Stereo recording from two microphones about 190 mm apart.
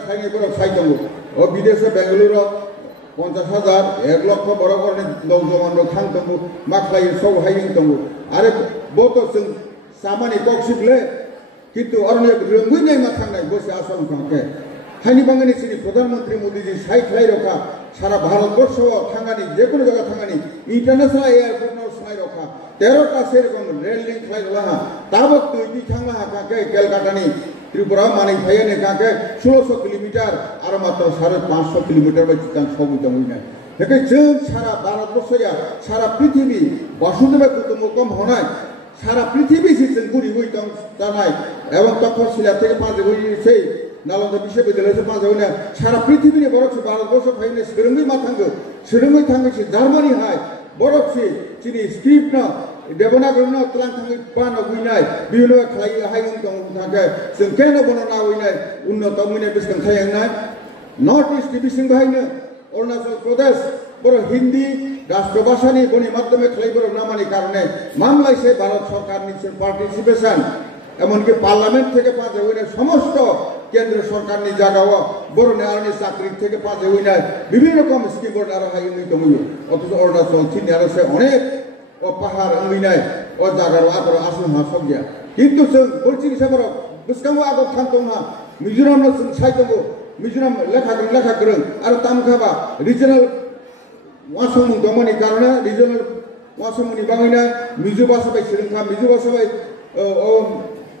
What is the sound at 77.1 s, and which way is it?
A man's voice, 60° left (ahead or behind).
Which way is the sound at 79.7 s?
60° left (ahead or behind).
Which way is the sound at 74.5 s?
60° left (ahead or behind).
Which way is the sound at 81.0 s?
60° left (ahead or behind).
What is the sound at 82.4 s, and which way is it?
A man's voice, 60° left (ahead or behind).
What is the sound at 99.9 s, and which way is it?
A man's voice, 60° left (ahead or behind).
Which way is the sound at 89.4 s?
60° left (ahead or behind).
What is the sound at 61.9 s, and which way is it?
A man's voice, 60° left (ahead or behind).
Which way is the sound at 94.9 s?
60° left (ahead or behind).